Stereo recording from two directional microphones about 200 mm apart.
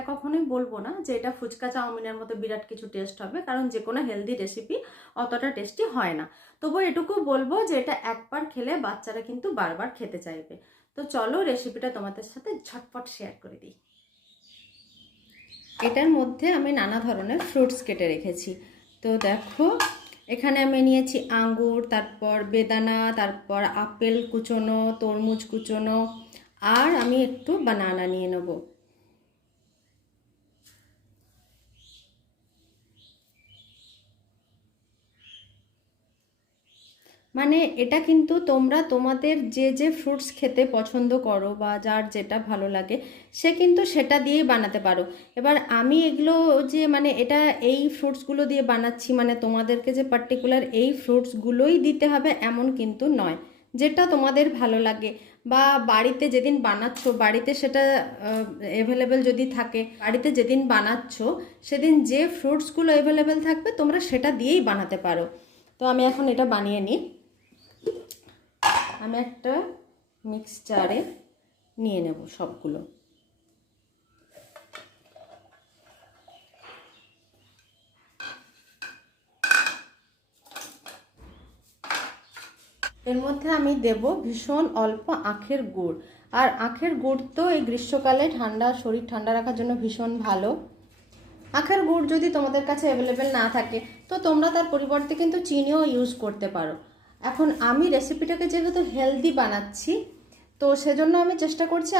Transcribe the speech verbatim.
কখনোই বলবো না যে এটা ফুচকা চাউমিনের মতো বিরাট কিছু টেস্ট হবে, কারণ যে কোনো হেলদি রেসিপি অতটা টেস্টি হয় না। তবু এটুকু বলবো যে এটা একবার খেলে বাচ্চারা কিন্তু বারবার খেতে চাইবে। তো চলো রেসিপিটা তোমাদের সাথে ঝটপট শেয়ার করে দিই। এটার মধ্যে আমি নানা ধরনের ফ্রুটস কেটে রেখেছি। তো দেখো এখানে আমি নিয়েছি আঙ্গুর, তারপর বেদানা, তারপর আপেল কুচোনো, তরমুজ কুচোনো, আর আমি একটু বানানা নিয়ে নেব। মানে এটা কিন্তু তোমরা তোমাদের যে যে ফ্রুটস খেতে পছন্দ করো বা যার যেটা ভালো লাগে সে কিন্তু সেটা দিয়েই বানাতে পারো। এবার আমি এগুলো যে মানে এটা এই ফ্রুটসগুলো দিয়ে বানাচ্ছি মানে তোমাদেরকে যে পার্টিকুলার এই ফ্রুটসগুলোই দিতে হবে এমন কিন্তু নয়, যেটা তোমাদের ভালো লাগে বা বাড়িতে যেদিন বানাচ্ছো বাড়িতে সেটা অ্যাভেলেবেল যদি থাকে, বাড়িতে যেদিন বানাচ্ছো সেদিন যে ফ্রুটসগুলো অ্যাভেলেবেল থাকবে তোমরা সেটা দিয়েই বানাতে পারো। তো আমি এখন এটা বানিয়ে নিই। আমি একটা মিক্সচারে নিয়ে নেব সবগুলো। এর মধ্যে আমি দেব ভীষণ অল্প আখের গুড়। আর আখের গুড় তো এই গ্রীষ্মকালে ঠান্ডা শরীর ঠান্ডা রাখার জন্য ভীষণ ভালো। আখের গুড় যদি তোমাদের কাছে অ্যাভেলেবেল না থাকে তো তোমরা তার পরিবর্তে কিন্তু চিনিও ইউজ করতে পারো। এখন আমি রেসিপিটাকে যেহেতু হেলদি বানাচ্ছি তো সেজন্য আমি চেষ্টা করছি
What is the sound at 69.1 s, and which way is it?
Speech, 50° left (ahead or behind).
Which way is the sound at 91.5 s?
15° right (ahead or behind).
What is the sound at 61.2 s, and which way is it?
A woman's voice, 45° left (ahead or behind).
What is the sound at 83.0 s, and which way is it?
A woman's voice, 15° right (ahead or behind).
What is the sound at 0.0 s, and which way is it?
Speech, 10° left (ahead or behind).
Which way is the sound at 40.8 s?
50° left (ahead or behind).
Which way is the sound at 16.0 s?
45° left (ahead or behind).